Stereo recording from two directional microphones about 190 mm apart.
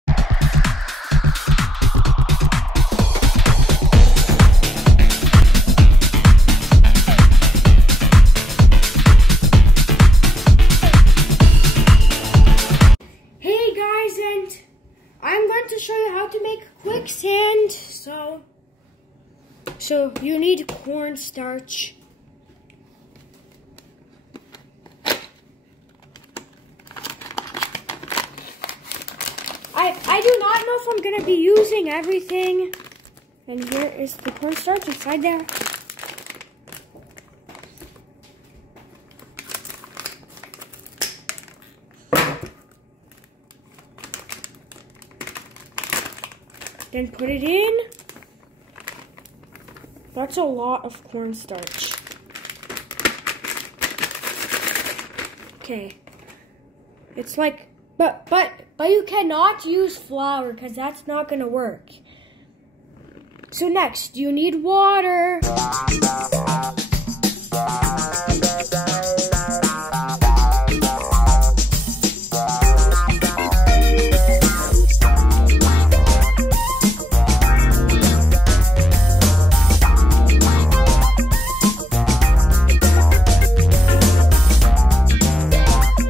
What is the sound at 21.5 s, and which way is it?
A woman's voice, 45° left (ahead or behind).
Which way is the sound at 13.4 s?
55° left (ahead or behind).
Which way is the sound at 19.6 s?
40° left (ahead or behind).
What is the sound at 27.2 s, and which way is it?
Shuffling cards, 15° left (ahead or behind).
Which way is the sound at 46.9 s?
40° right (ahead or behind).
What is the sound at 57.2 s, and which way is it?
A woman's voice, 40° right (ahead or behind).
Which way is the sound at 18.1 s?
45° left (ahead or behind).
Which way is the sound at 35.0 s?
50° right (ahead or behind).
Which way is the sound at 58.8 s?
20° right (ahead or behind).